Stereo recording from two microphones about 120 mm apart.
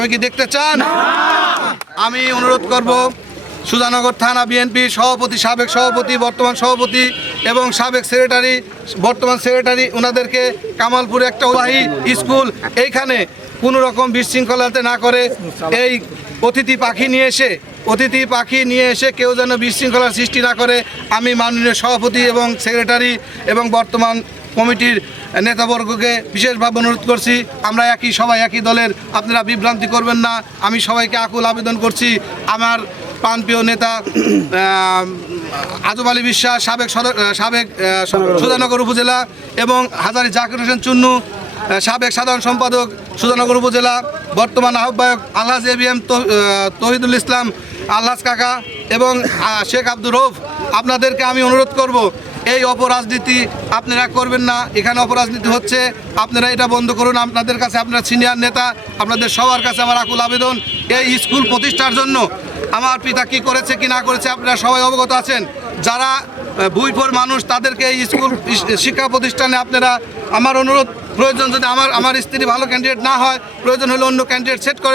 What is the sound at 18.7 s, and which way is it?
Speech, centre (ahead or behind).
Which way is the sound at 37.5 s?
Centre (ahead or behind).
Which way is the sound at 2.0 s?
Centre (ahead or behind).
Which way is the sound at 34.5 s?
Centre (ahead or behind).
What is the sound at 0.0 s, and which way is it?
Speech, centre (ahead or behind).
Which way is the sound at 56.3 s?
Centre (ahead or behind).